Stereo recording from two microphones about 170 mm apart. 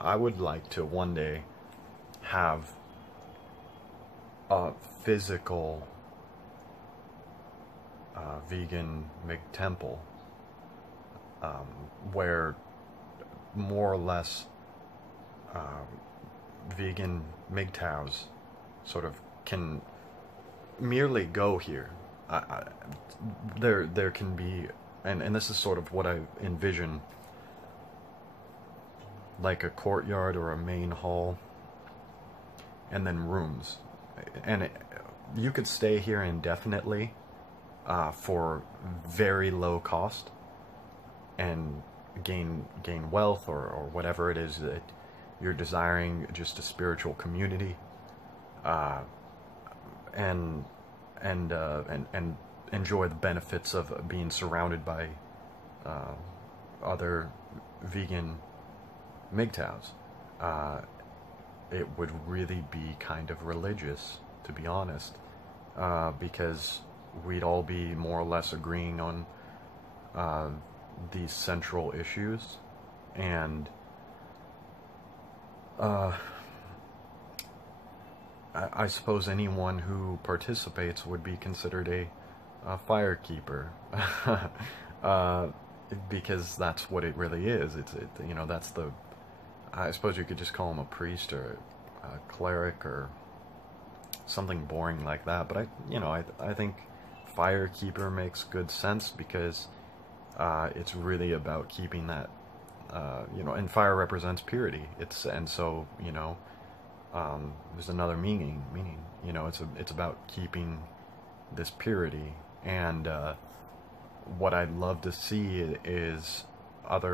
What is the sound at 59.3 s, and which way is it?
Speech, 15° right (ahead or behind).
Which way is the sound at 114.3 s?
15° right (ahead or behind).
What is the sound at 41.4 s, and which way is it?
Speech, 10° right (ahead or behind).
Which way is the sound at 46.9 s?
10° right (ahead or behind).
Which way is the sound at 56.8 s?
15° right (ahead or behind).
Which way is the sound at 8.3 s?
10° right (ahead or behind).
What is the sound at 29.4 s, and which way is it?
Speech, 10° right (ahead or behind).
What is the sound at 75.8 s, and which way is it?
Speech, 15° right (ahead or behind).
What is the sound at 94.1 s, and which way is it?
Speech, 10° right (ahead or behind).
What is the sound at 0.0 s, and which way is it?
Speech, 10° right (ahead or behind).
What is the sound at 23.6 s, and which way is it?
Speech, 15° right (ahead or behind).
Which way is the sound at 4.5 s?
10° right (ahead or behind).